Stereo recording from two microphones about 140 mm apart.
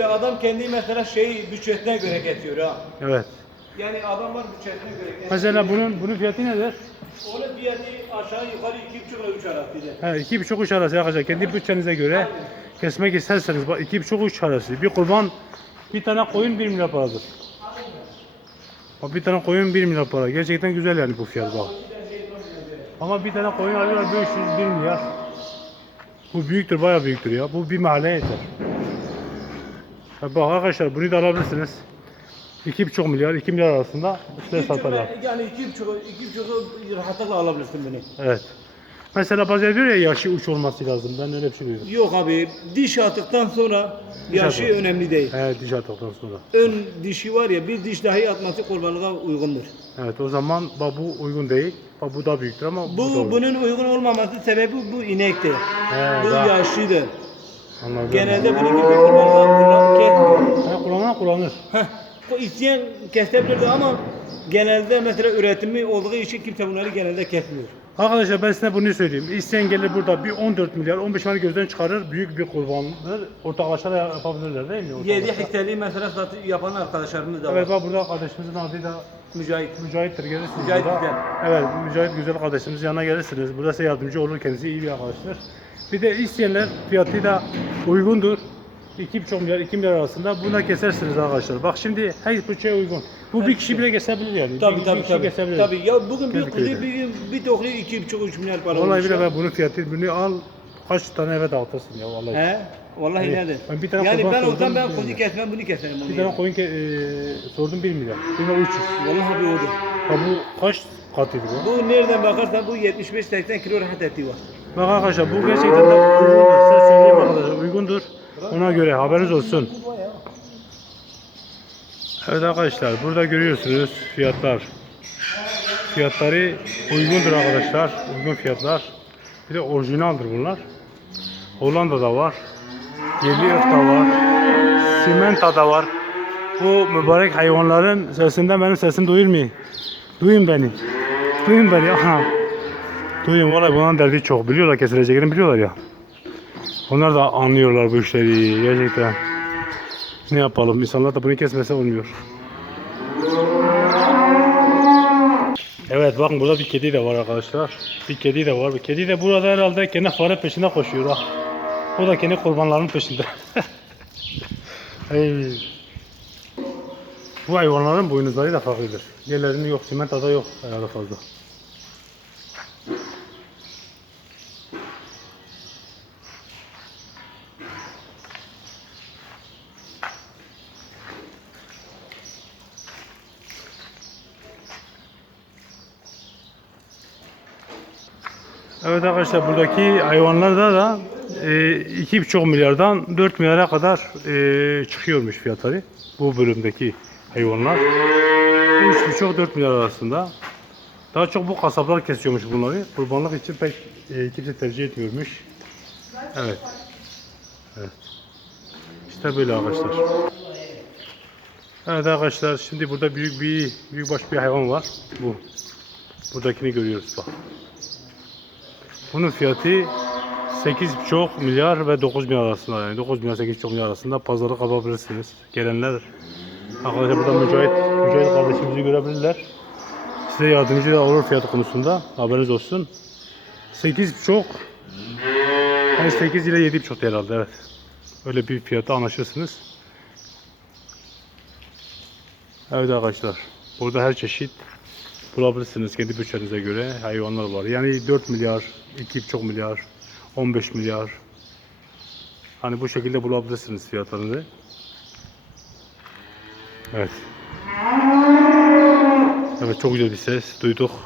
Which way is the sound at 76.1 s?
20° right (ahead or behind).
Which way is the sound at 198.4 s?
70° right (ahead or behind).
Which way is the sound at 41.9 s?
80° right.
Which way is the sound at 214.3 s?
15° right (ahead or behind).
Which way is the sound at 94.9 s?
45° right (ahead or behind).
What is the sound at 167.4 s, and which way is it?
Speech, 10° right (ahead or behind).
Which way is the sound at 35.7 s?
45° right (ahead or behind).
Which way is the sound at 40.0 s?
20° right (ahead or behind).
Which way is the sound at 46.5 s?
65° right (ahead or behind).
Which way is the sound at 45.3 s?
25° right (ahead or behind).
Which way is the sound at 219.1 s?
15° right (ahead or behind).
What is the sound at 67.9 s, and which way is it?
Speech, 20° right (ahead or behind).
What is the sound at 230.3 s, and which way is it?
Speech, 15° right (ahead or behind).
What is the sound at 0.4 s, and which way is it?
A man's voice, 55° right (ahead or behind).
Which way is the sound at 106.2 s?
30° right (ahead or behind).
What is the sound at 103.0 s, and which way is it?
A man's voice, 90° right.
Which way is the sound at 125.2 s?
70° left (ahead or behind).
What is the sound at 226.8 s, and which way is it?
Moo, 10° right (ahead or behind).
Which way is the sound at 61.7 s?
50° right (ahead or behind).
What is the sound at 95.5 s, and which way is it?
A man's voice, 45° right (ahead or behind).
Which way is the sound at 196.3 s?
10° right (ahead or behind).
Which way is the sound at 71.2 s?
15° right (ahead or behind).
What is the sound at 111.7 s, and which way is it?
A man's voice, 70° right (ahead or behind).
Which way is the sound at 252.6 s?
15° right (ahead or behind).